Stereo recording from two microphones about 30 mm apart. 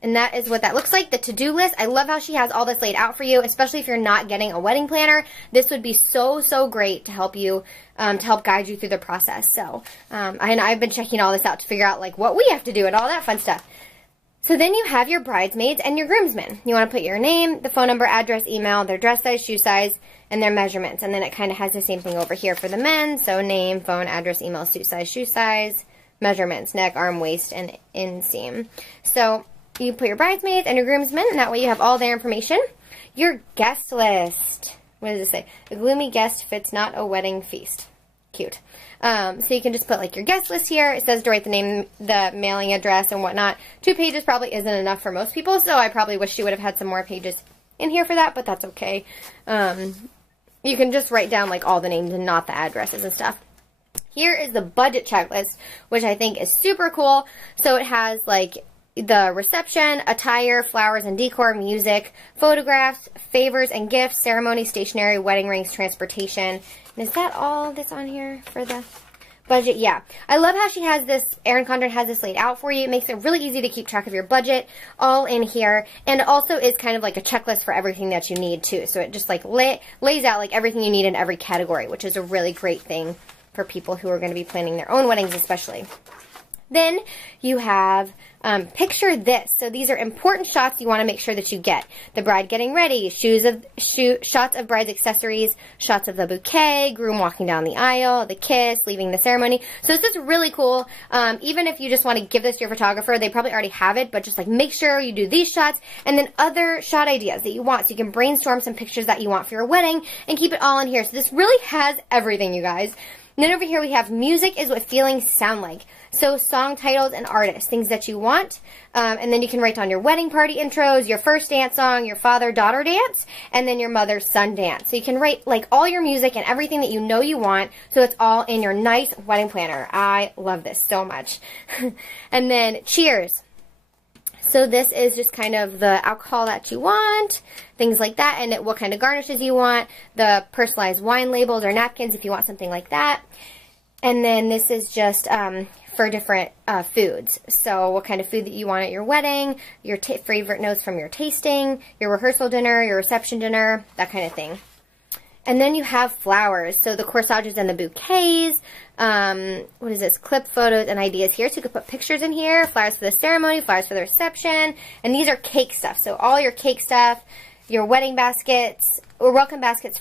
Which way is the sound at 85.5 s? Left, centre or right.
Left.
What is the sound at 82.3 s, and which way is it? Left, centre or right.
A woman's voice, left.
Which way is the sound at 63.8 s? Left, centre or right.
Left.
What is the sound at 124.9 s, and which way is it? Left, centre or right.
A woman's voice, left.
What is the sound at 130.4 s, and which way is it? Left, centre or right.
A woman's voice, left.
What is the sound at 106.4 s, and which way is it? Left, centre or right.
A woman's voice, left.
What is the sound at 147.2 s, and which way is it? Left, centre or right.
A woman's voice, left.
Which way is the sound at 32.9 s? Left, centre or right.
Left.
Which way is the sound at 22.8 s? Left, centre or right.
Left.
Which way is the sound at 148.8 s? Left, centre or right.
Left.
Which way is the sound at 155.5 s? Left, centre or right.
Left.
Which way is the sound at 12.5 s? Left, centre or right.
Left.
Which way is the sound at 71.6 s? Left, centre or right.
Left.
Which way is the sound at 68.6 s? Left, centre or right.
Left.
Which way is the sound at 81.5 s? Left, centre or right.
Left.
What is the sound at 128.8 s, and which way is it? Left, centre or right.
A woman's voice, left.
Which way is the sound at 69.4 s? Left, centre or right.
Left.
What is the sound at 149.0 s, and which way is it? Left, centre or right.
A woman's voice, left.